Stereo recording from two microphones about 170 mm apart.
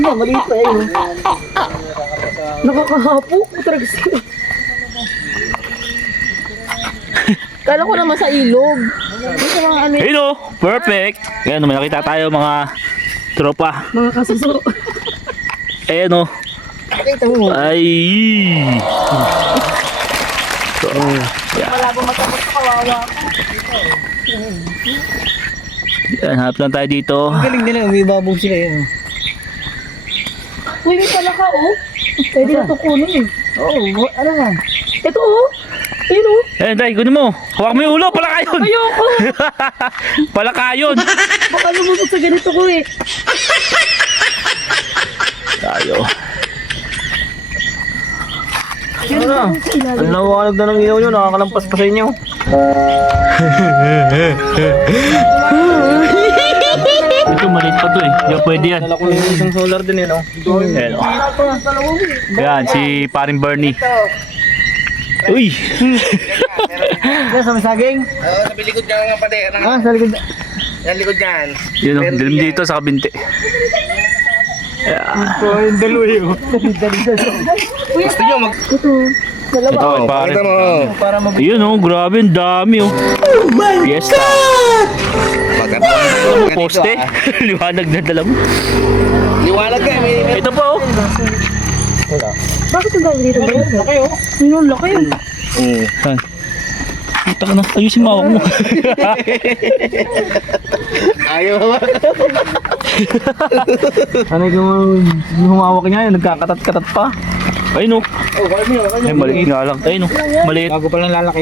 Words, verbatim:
Ah, mali pa eh. Nakakahapo ko talaga sila. Kala ko naman sa ilog. Ano, hello! Perfect! Ayan, may nakita tayo mga tropa. Mga kasuso. Ayan o. Nakita mo. Ay! So, wala po matapos sa kawawa. Ayan, hanap lang tayo dito. Ang galing nila, umibabog sila yun. Uy, may pala ka oh. Pwede na ito kunin eh. Oo, ano nga. Ito oh. Ayun oh. Eh, dahil, kunin mo. Huwag mo yung ulo, palakayon. Ayoko. Palakayon. Baka lumusot sa ganito ko eh. Tayo. Ano na? Ang nawalag na ng ilaw nyo, nakakalampas pa sa inyo. Ito maliit pa to eh. Yung pwede yan. Dala ko yung isang solar din yan oh. Ayan oh. Yan, si paring Bernie. Uy! Yan sa may saging? Oo, sa likod niya nga pati. Ah, sa likod niya. Yan likod niyan. Yun oh, dilim dito sa kabinte. Ito yung daloy oh. Gusto nyo mag... Ito, pare. Yun oh, grabe, ang dami oh. Oh my Fiesta. God! Poste, liwanag na dala mo. Liwanag ka, may... Ito po oh. Wala. Bakit ang dami dito? Laki oh. Yun, laki yun. Oo. Saan? Ito ka na, ayusin mawak mo. Ayaw mawak. Ano yung humawak niya, nagkakatat-katat pa. Ayun oh. Ay, maliit nga lang. Ayun oh, maliit. Bago pa lang lalaki.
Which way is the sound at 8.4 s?
55° right (ahead or behind).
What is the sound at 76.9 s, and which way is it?
Speech, 75° left (ahead or behind).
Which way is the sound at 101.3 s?
40° left (ahead or behind).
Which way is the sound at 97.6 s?
50° left (ahead or behind).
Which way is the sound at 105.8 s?
40° left (ahead or behind).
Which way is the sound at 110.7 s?
55° left (ahead or behind).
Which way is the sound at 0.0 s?
Centre (ahead or behind).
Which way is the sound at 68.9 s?
75° left (ahead or behind).